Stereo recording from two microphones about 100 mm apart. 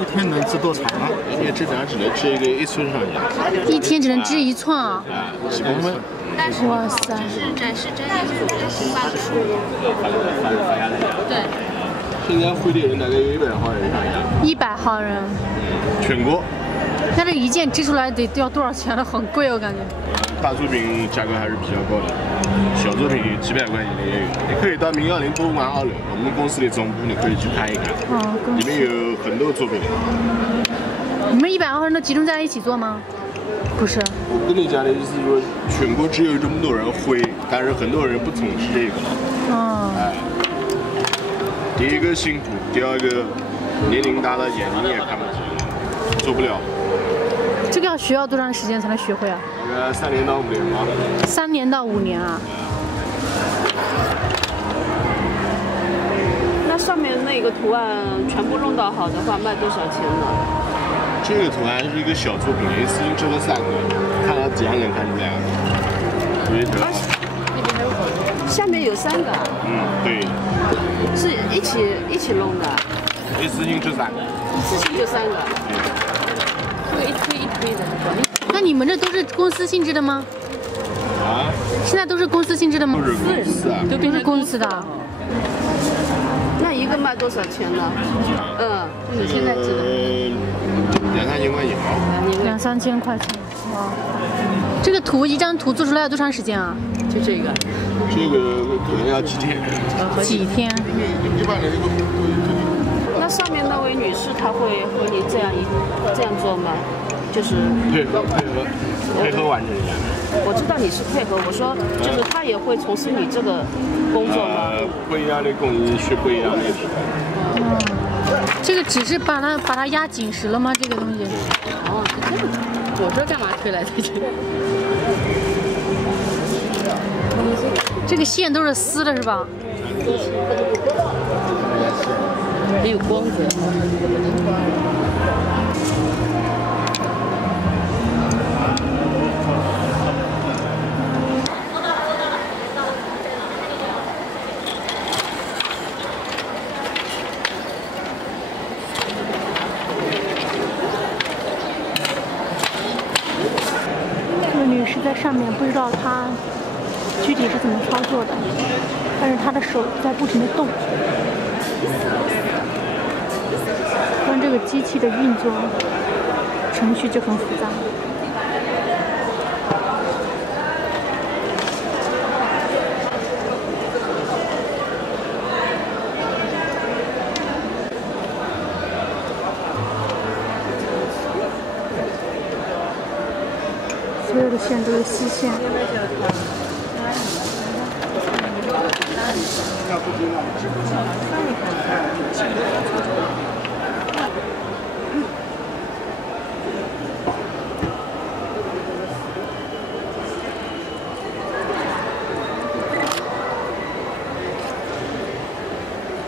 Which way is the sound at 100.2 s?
10° left (ahead or behind).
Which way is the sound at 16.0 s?
5° left (ahead or behind).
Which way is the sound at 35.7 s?
5° left (ahead or behind).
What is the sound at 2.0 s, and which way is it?
Speech, 5° left (ahead or behind).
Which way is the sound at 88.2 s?
25° left (ahead or behind).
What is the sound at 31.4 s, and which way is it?
A woman's voice, 10° right (ahead or behind).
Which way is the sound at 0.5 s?
30° left (ahead or behind).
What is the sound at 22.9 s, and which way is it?
Speech, 5° left (ahead or behind).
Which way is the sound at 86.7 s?
30° left (ahead or behind).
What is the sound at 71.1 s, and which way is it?
Speech, 35° left (ahead or behind).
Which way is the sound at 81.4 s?
10° right (ahead or behind).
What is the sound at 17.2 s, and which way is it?
A woman's voice, 5° right (ahead or behind).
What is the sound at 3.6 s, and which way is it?
A woman's voice, 5° right (ahead or behind).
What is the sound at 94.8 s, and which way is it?
Speech, centre (ahead or behind).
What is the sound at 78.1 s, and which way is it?
Speech, 5° right (ahead or behind).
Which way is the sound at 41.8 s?
10° left (ahead or behind).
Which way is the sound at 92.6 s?
15° right (ahead or behind).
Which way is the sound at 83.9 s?
50° right (ahead or behind).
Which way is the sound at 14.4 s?
10° right (ahead or behind).